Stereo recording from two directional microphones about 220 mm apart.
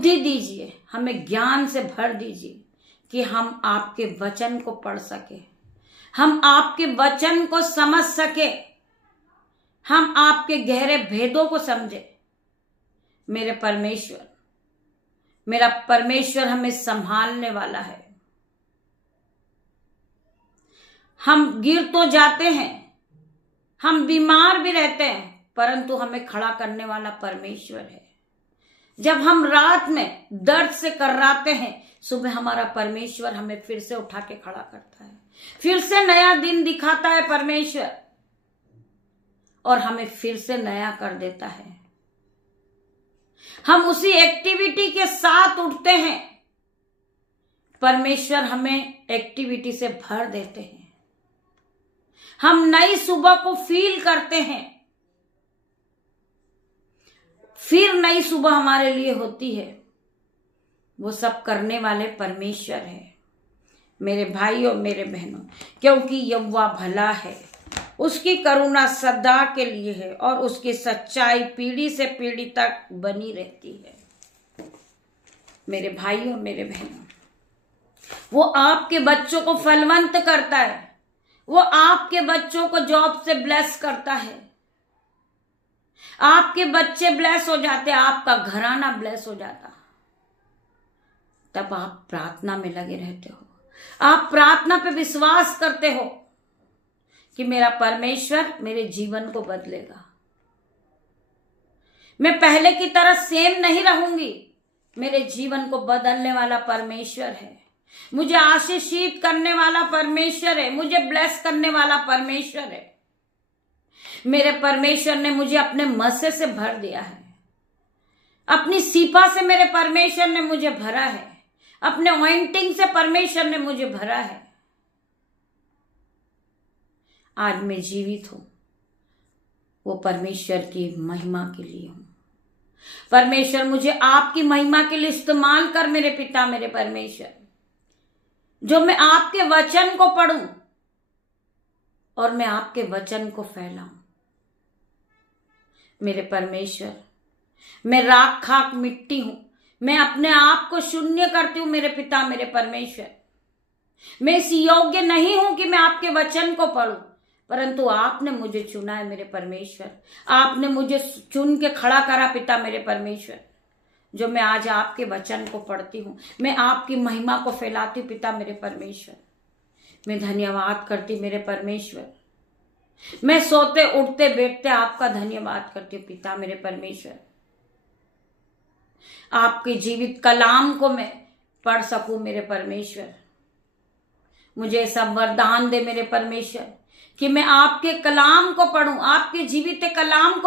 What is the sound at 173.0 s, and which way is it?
A woman's voice, 5° right (ahead or behind).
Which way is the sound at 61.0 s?
5° right (ahead or behind).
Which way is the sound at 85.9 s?
5° right (ahead or behind).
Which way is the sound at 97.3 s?
5° right (ahead or behind).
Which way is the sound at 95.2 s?
5° right (ahead or behind).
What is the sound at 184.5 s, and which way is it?
A woman's voice, 10° right (ahead or behind).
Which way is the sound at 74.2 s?
30° left (ahead or behind).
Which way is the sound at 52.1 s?
5° right (ahead or behind).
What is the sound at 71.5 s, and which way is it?
Speech, centre (ahead or behind).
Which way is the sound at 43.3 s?
5° right (ahead or behind).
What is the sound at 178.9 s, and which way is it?
A woman's voice, 5° right (ahead or behind).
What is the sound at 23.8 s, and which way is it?
A woman's voice, 5° right (ahead or behind).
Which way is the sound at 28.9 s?
5° right (ahead or behind).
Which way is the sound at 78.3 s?
5° right (ahead or behind).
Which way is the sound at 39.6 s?
5° right (ahead or behind).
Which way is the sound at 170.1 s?
5° right (ahead or behind).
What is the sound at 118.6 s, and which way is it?
Speech, 5° right (ahead or behind).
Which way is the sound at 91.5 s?
5° right (ahead or behind).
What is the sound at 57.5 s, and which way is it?
A woman's voice, 5° right (ahead or behind).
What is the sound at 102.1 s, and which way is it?
A woman's voice, 5° right (ahead or behind).